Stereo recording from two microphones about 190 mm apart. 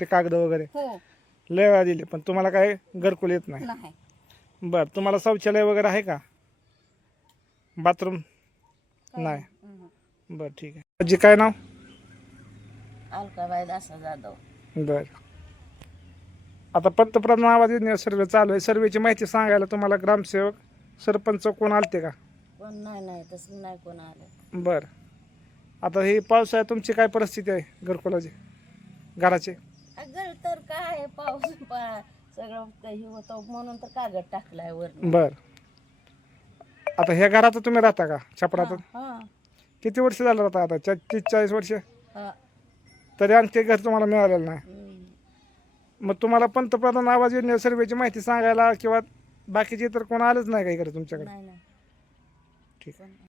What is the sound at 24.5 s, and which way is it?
Speech, 5° left (ahead or behind).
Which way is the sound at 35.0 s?
Centre (ahead or behind).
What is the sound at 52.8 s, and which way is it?
Speech, centre (ahead or behind).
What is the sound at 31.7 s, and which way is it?
A woman's voice, 25° right (ahead or behind).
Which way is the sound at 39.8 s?
Centre (ahead or behind).